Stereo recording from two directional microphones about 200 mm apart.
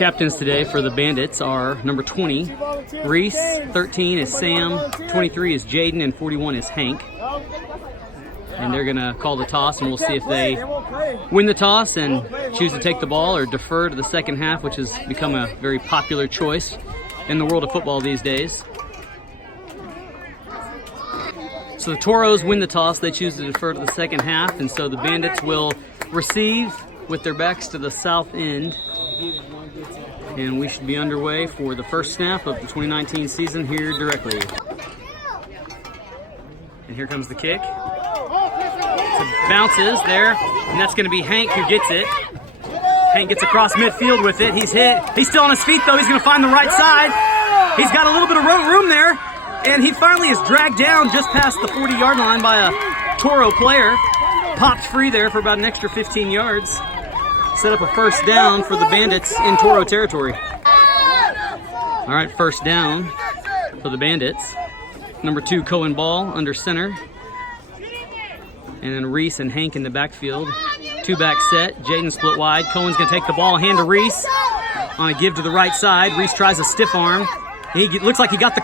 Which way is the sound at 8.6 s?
10° left (ahead or behind).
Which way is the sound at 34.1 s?
90° left.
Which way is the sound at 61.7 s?
20° left (ahead or behind).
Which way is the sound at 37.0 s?
10° left (ahead or behind).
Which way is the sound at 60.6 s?
45° left (ahead or behind).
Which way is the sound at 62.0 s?
10° left (ahead or behind).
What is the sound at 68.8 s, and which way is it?
Speech, 10° left (ahead or behind).